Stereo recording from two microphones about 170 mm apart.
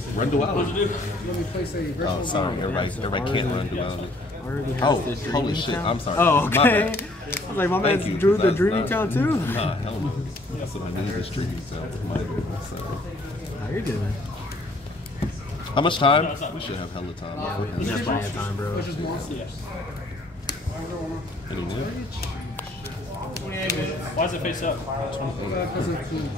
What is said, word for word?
Run duality. Let me place a virtual oh, sorry. Everybody, everybody can't run duality. Oh, holy shit. I'm sorry. Oh, okay. I was like, my man drew the dreaming count too? Nah, hell no. That's what I need this dreaming count. My goodness. How you doing? How much time? We should have hella time. Yeah, we have plenty of time, bro. Which is monsters. Any more? twenty-eight minutes. Why does it face up?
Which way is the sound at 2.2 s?
30° left (ahead or behind).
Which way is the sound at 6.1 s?
15° left (ahead or behind).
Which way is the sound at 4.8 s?
25° left (ahead or behind).